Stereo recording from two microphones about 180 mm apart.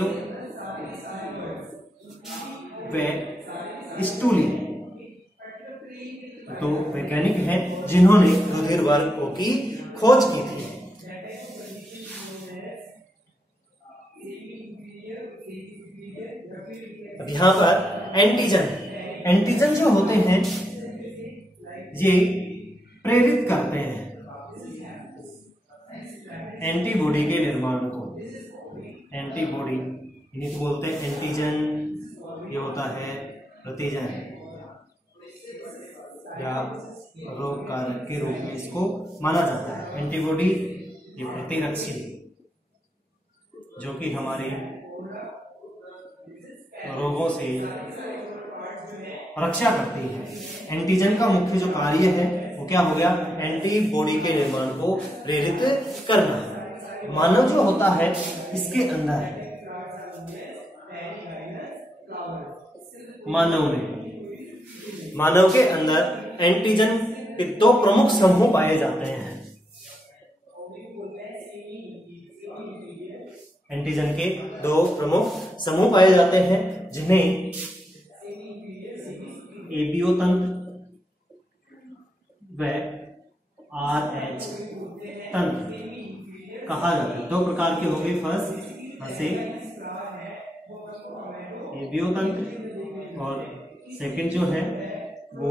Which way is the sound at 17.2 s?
25° left (ahead or behind).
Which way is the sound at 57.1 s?
15° left (ahead or behind).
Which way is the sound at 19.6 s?
15° left (ahead or behind).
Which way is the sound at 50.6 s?
20° left (ahead or behind).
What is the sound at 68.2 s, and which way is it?
A man's voice, 10° left (ahead or behind).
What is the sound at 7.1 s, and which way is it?
A man's voice, 10° left (ahead or behind).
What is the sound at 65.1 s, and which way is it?
Speech, 10° left (ahead or behind).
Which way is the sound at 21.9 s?
10° left (ahead or behind).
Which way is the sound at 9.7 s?
20° left (ahead or behind).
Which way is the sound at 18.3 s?
25° left (ahead or behind).